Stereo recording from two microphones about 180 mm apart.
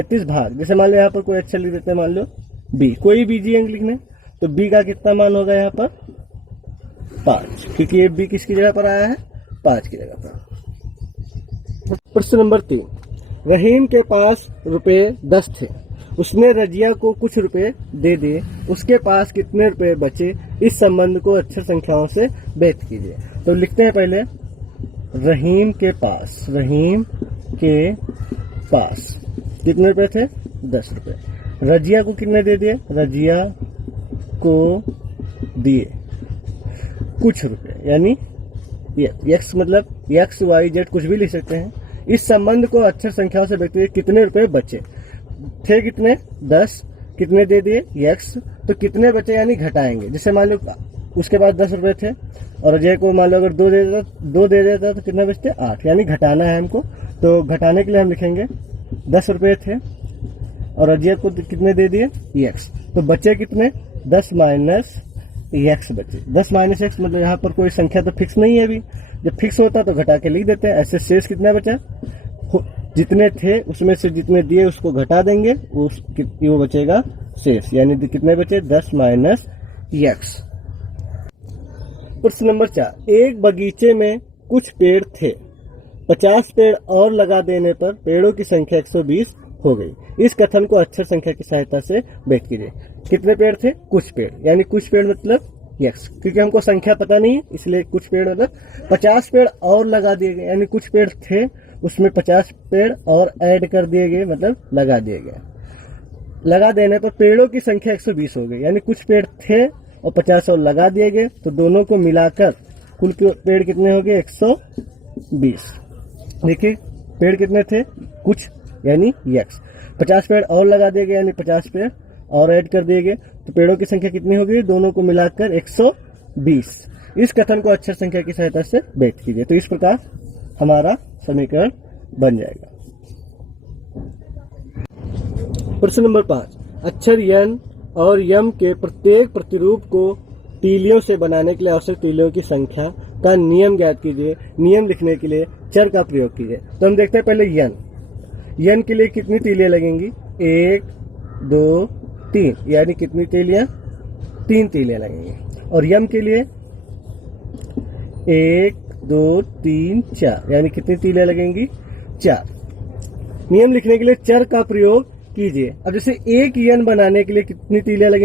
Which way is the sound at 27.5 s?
50° right (ahead or behind).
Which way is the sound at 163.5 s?
45° right (ahead or behind).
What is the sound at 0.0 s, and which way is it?
Speech, 50° right (ahead or behind).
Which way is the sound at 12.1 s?
25° right (ahead or behind).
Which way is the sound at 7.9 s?
50° right (ahead or behind).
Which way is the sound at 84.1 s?
40° right (ahead or behind).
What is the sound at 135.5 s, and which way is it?
Speech, 30° right (ahead or behind).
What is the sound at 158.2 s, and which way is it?
Speech, 50° right (ahead or behind).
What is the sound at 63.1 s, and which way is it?
A man's voice, 50° right (ahead or behind).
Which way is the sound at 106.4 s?
55° right (ahead or behind).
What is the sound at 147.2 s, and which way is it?
Speech, 50° right (ahead or behind).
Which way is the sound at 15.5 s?
25° right (ahead or behind).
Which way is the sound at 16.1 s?
40° right (ahead or behind).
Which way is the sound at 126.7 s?
55° right (ahead or behind).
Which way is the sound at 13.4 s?
40° right (ahead or behind).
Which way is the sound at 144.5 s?
45° right (ahead or behind).